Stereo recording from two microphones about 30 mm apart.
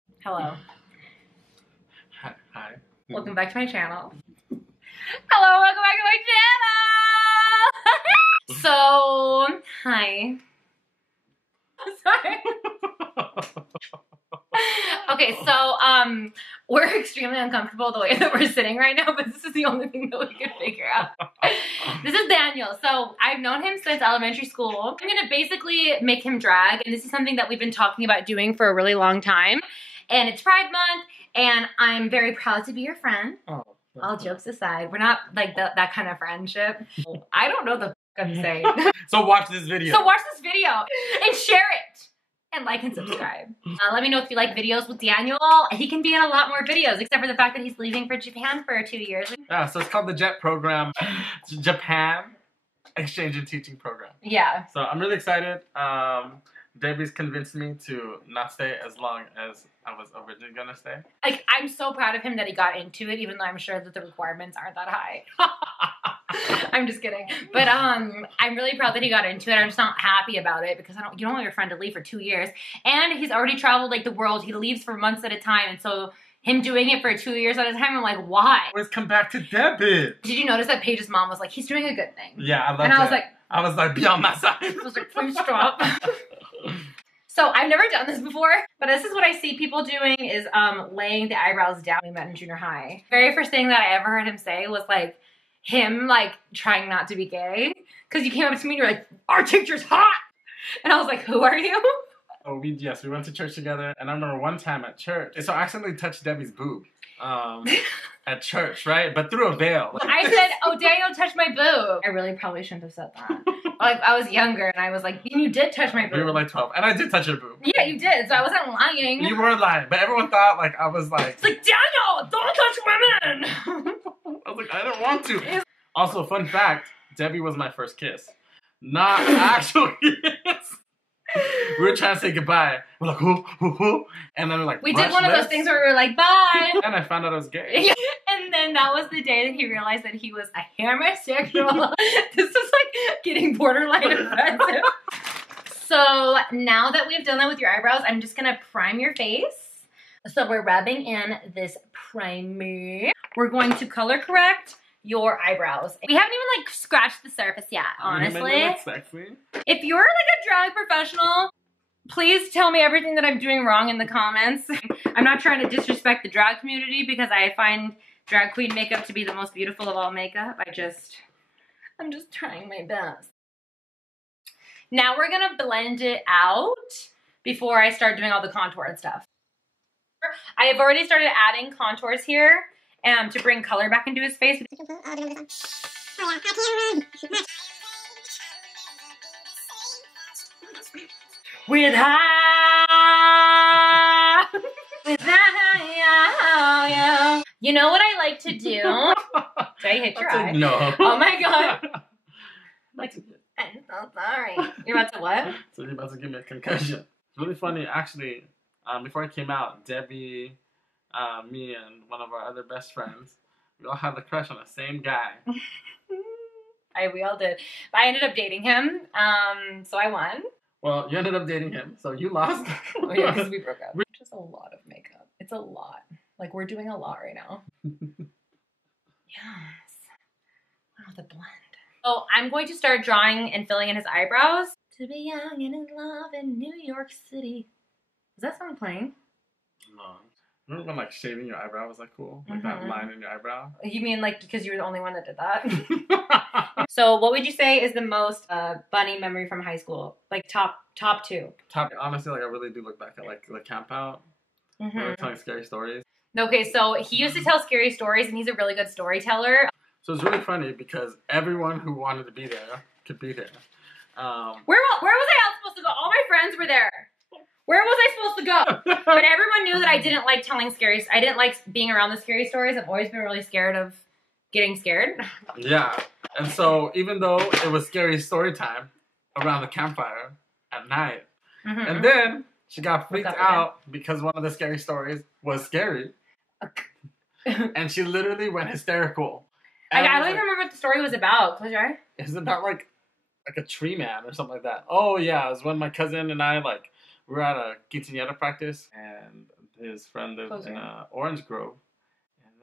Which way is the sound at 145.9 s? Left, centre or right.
Centre.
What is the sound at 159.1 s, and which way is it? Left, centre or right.
A woman's voice, centre.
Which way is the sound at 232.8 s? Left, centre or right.
Centre.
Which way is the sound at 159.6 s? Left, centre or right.
Centre.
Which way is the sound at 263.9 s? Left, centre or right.
Centre.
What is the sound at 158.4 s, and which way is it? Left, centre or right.
Speech, centre.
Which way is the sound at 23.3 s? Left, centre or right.
Centre.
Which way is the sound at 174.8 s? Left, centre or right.
Centre.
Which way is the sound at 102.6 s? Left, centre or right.
Centre.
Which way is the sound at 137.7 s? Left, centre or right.
Left.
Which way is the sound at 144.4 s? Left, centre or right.
Left.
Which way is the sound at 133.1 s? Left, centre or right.
Right.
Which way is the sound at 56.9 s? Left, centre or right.
Centre.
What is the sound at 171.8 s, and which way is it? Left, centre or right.
A woman's voice, centre.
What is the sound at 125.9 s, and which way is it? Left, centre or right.
A man's voice, centre.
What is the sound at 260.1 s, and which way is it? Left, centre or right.
A woman's voice, centre.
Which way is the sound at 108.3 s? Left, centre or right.
Centre.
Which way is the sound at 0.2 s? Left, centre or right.
Centre.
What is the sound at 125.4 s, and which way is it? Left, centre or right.
A man's voice, centre.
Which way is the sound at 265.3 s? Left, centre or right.
Left.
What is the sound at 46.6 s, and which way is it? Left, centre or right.
A woman's voice, centre.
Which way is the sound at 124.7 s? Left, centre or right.
Centre.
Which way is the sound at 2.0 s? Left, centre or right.
Centre.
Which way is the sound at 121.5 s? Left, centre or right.
Centre.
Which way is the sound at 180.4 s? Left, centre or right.
Centre.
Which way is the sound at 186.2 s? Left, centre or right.
Centre.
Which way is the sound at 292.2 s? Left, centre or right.
Centre.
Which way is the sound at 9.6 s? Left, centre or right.
Centre.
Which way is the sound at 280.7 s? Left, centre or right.
Centre.